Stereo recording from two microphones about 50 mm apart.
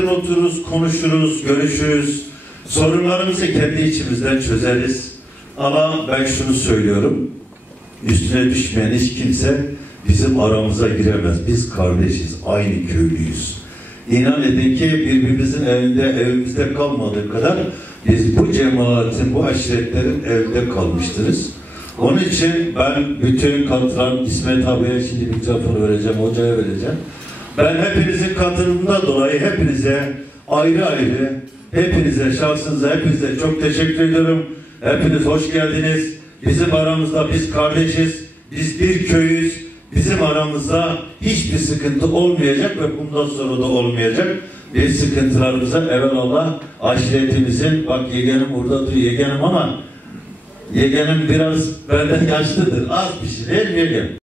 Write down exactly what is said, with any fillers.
Otururuz, konuşuruz, görüşürüz. Sorunlarımızı kendi içimizden çözeriz. Ama ben şunu söylüyorum. Üstüne düşmeyen hiç kimse bizim aramıza giremez. Biz kardeşiz, aynı köylüyüz. İnan edin ki birbirimizin evinde, evimizde kalmadığı kadar biz bu cemaatin, bu aşiretlerin evde kalmıştırız. Onun için ben bütün katılan İsmet abiye şimdi mikrofonu vereceğim, hocaya vereceğim. Ben hepinizin katılımından dolayı hepinize ayrı ayrı, hepinize, şahsınıza, hepinize çok teşekkür ediyorum. Hepiniz hoş geldiniz. Bizim aramızda biz kardeşiz, biz bir köyüz. Bizim aramızda hiçbir sıkıntı olmayacak ve bundan sonra da olmayacak. Bir sıkıntılarımıza evvelallah aşiretimizin, bak yeğenim burada dur yeğenim ama yeğenim biraz benden yaşlıdır, az bir şey değil mi yeğenim?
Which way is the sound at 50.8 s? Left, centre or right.
Left.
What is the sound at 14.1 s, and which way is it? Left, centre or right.
A man's voice, left.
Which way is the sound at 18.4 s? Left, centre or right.
Left.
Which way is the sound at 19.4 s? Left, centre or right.
Left.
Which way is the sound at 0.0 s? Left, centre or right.
Left.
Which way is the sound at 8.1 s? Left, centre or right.
Left.